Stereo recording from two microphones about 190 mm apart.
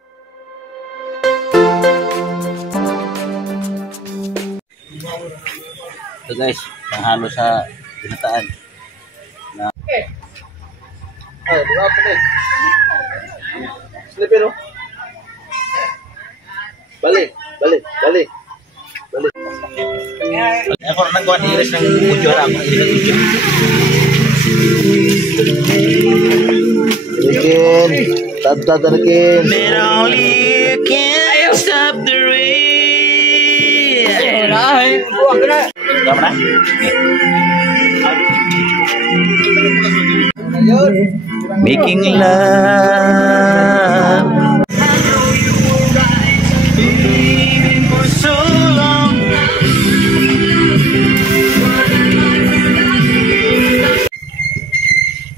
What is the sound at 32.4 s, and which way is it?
Music, 60° left (ahead or behind).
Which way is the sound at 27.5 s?
20° right (ahead or behind).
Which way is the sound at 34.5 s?
5° left (ahead or behind).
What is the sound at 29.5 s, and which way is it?
Music, 20° left (ahead or behind).